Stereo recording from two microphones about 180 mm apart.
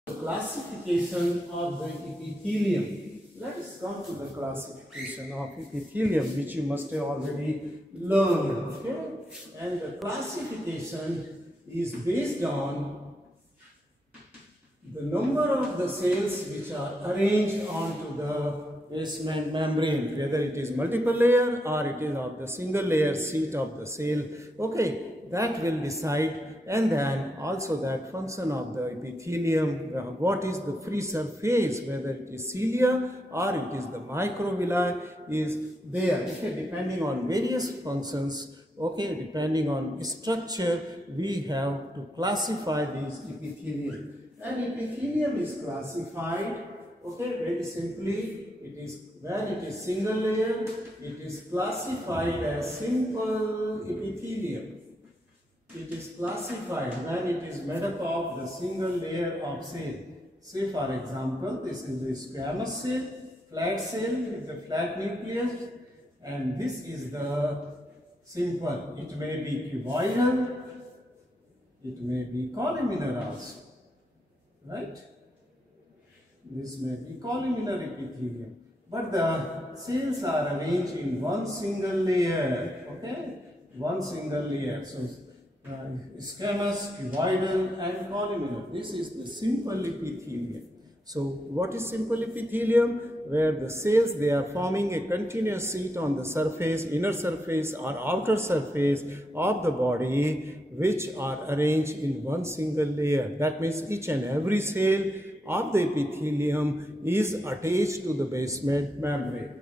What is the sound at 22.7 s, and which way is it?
Speech, 15° right (ahead or behind).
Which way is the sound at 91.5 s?
15° right (ahead or behind).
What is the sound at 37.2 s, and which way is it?
A man's voice, 20° right (ahead or behind).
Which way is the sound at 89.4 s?
25° right (ahead or behind).